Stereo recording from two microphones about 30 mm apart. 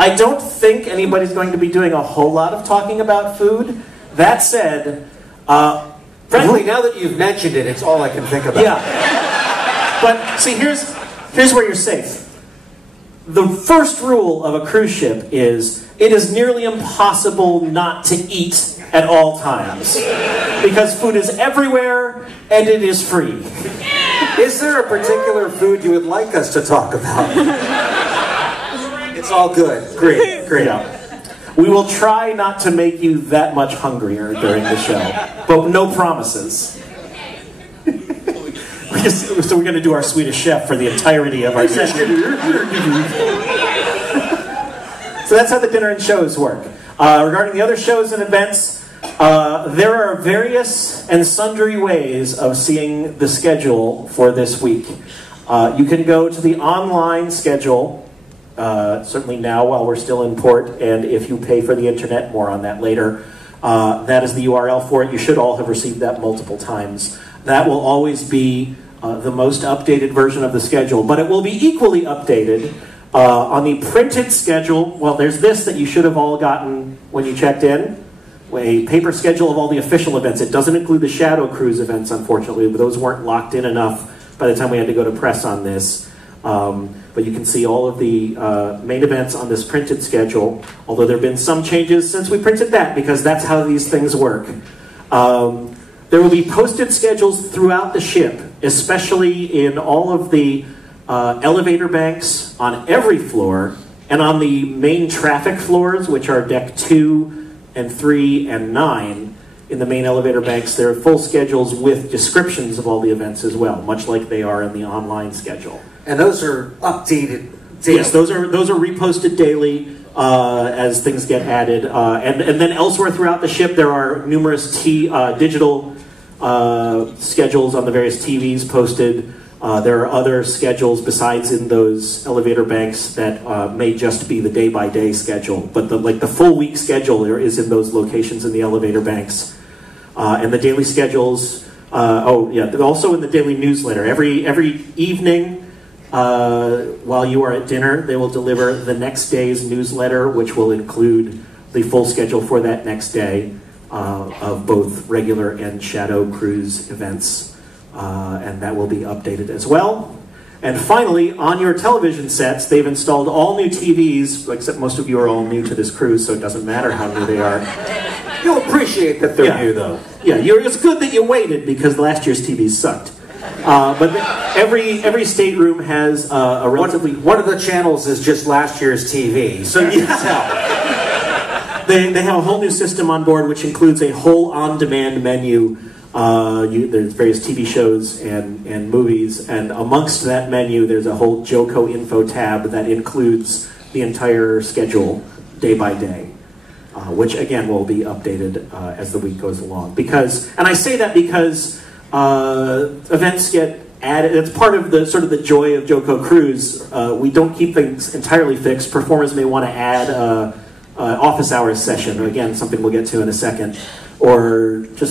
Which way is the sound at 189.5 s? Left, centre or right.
Centre.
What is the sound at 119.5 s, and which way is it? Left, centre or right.
A man's voice, centre.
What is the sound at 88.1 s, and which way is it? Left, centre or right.
Speech, centre.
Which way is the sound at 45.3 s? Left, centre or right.
Centre.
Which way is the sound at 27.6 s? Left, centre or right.
Centre.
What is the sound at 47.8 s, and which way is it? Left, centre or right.
Speech, centre.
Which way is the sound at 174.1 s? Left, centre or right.
Centre.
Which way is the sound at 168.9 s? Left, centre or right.
Centre.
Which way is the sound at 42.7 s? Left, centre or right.
Centre.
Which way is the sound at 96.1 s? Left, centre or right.
Centre.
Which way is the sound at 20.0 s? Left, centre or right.
Centre.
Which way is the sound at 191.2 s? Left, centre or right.
Centre.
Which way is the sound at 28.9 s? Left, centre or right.
Centre.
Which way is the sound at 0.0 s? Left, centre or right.
Centre.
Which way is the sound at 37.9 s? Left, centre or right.
Centre.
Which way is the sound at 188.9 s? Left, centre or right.
Centre.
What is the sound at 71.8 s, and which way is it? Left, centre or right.
Speech, centre.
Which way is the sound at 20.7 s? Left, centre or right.
Centre.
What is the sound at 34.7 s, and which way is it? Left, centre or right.
A man's voice, centre.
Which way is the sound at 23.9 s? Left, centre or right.
Centre.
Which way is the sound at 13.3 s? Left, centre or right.
Centre.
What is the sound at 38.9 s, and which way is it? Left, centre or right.
Speech, centre.